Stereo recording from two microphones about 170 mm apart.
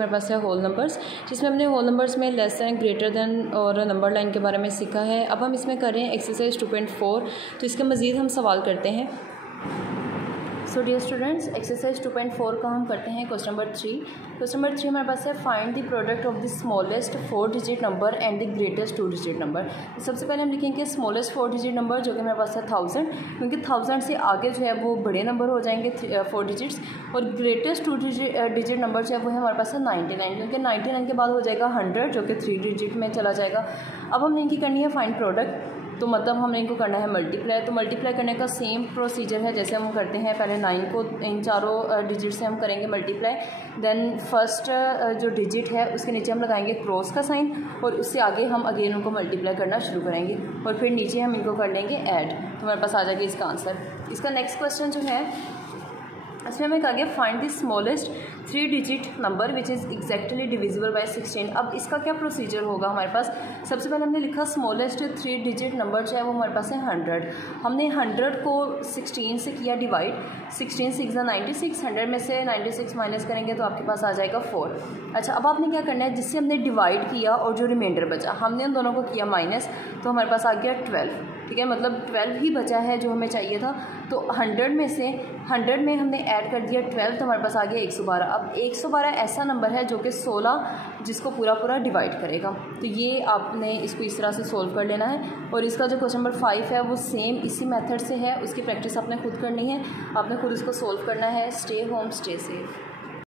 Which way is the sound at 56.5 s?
15° left (ahead or behind).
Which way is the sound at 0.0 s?
25° right (ahead or behind).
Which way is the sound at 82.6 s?
15° left (ahead or behind).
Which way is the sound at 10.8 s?
15° left (ahead or behind).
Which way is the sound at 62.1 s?
15° left (ahead or behind).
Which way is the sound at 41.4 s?
20° left (ahead or behind).